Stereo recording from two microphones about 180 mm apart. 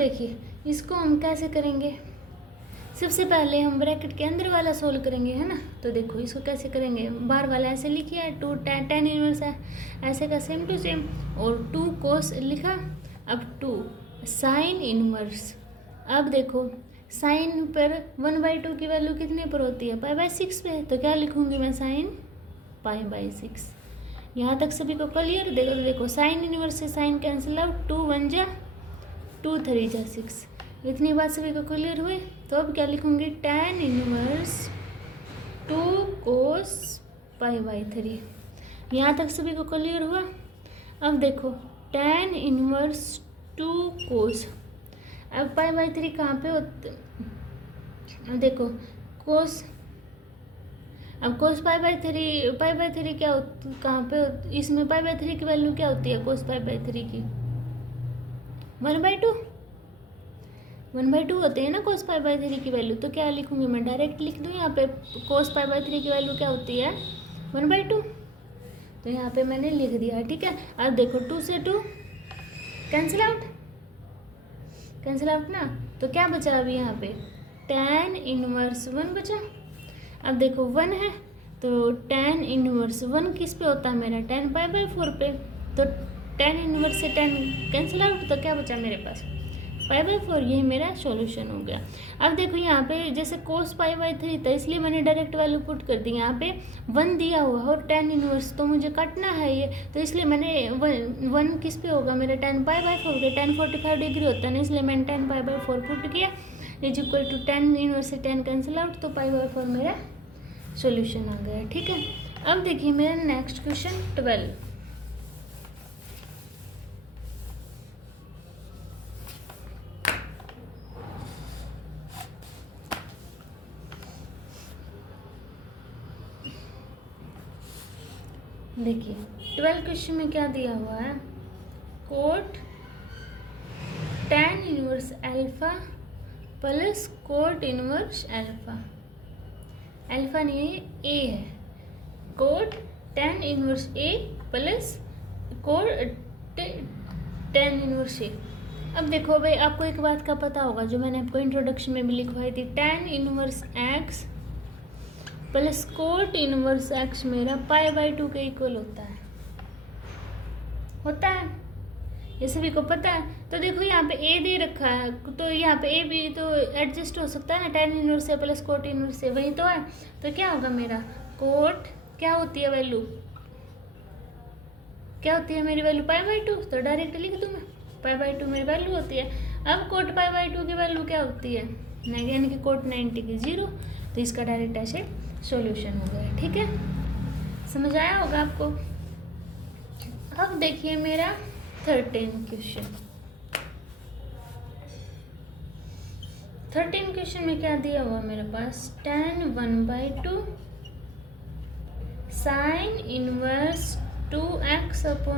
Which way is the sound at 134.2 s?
55° right (ahead or behind).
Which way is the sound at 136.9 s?
50° right (ahead or behind).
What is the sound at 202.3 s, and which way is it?
A woman's voice, 55° right (ahead or behind).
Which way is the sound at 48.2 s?
50° right (ahead or behind).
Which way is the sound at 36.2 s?
50° right (ahead or behind).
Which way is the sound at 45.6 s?
50° right (ahead or behind).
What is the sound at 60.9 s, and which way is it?
A woman's voice, 50° right (ahead or behind).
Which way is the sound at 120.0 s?
45° left (ahead or behind).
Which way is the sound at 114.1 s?
60° right (ahead or behind).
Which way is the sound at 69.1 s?
50° right (ahead or behind).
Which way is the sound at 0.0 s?
50° right (ahead or behind).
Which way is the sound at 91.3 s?
40° right (ahead or behind).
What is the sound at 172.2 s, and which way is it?
A woman's voice, 50° right (ahead or behind).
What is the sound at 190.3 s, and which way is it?
A woman's voice, 55° right (ahead or behind).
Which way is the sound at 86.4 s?
40° right (ahead or behind).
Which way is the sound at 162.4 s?
50° right (ahead or behind).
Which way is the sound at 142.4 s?
55° right (ahead or behind).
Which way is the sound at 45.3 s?
50° right (ahead or behind).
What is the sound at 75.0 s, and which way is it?
A woman's voice, 50° right (ahead or behind).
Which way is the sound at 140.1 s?
55° right (ahead or behind).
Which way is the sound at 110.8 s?
50° right (ahead or behind).